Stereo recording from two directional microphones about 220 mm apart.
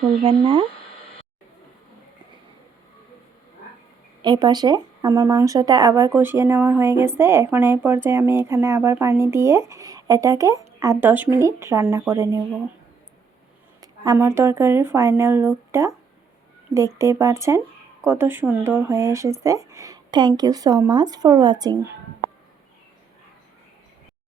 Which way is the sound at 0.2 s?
25° right (ahead or behind).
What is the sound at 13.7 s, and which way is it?
Speech, 15° right (ahead or behind).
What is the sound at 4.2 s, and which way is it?
Speech, 20° right (ahead or behind).